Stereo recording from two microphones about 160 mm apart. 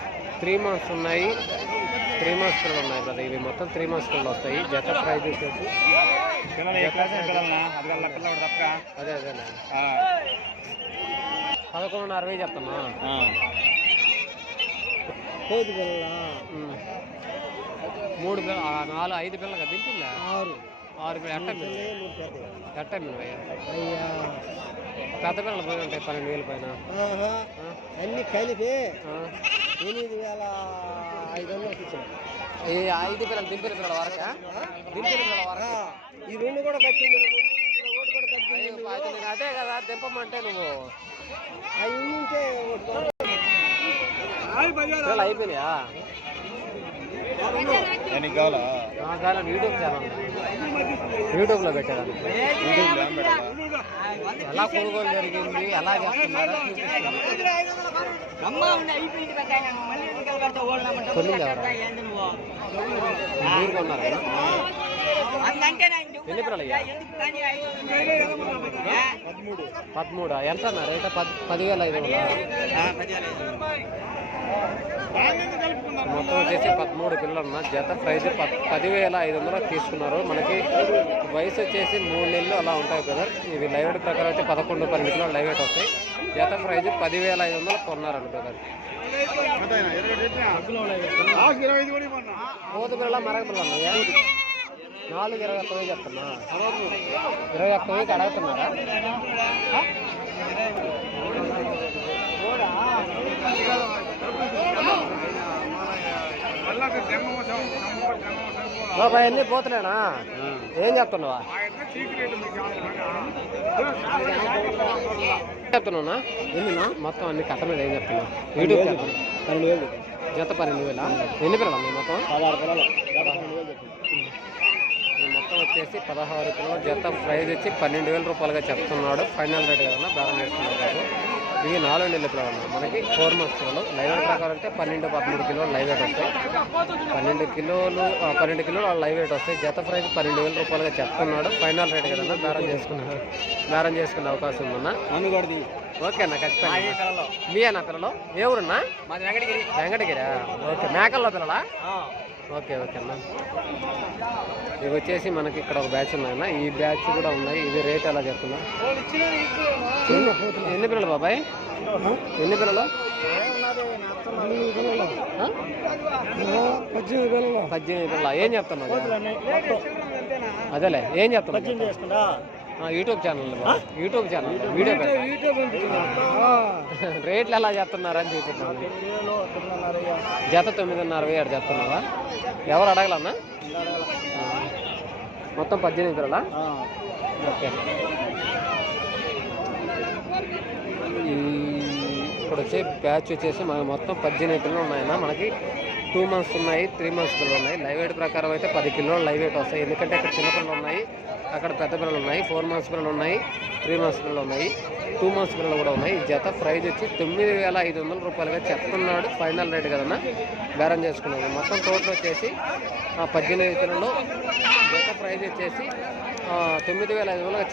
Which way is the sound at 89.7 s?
70° right (ahead or behind).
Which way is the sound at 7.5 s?
70° right (ahead or behind).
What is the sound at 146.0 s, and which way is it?
Speech, centre (ahead or behind).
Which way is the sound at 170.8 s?
10° right (ahead or behind).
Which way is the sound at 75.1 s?
90° right.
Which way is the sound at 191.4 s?
10° right (ahead or behind).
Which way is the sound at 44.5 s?
40° right (ahead or behind).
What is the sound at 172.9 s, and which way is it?
Speech, centre (ahead or behind).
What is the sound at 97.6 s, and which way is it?
Speech, 35° right (ahead or behind).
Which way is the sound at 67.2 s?
70° right (ahead or behind).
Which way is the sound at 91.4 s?
80° right.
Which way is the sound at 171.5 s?
55° left (ahead or behind).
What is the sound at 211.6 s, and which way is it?
Speech, 25° right (ahead or behind).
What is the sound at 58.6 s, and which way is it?
Speech, 70° right (ahead or behind).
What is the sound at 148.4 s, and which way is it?
Speech, 15° right (ahead or behind).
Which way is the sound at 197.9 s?
Centre (ahead or behind).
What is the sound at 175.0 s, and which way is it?
Speech, 85° right.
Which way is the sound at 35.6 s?
55° right (ahead or behind).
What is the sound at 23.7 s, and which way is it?
Speech, 30° right (ahead or behind).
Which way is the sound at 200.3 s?
65° right (ahead or behind).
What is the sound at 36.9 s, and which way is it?
Speech, 90° right.